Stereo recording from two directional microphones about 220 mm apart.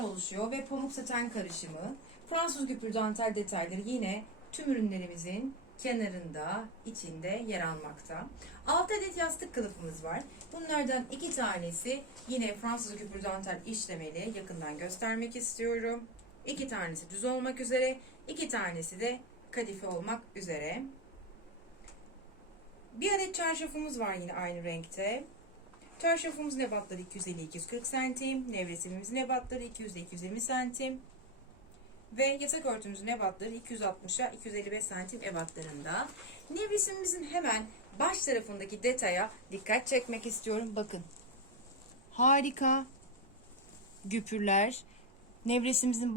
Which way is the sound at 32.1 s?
55° left (ahead or behind).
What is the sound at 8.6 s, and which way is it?
Speech, 45° left (ahead or behind).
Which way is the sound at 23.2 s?
45° left (ahead or behind).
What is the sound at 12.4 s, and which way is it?
Speech, 45° left (ahead or behind).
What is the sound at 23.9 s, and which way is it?
A woman's voice, 45° left (ahead or behind).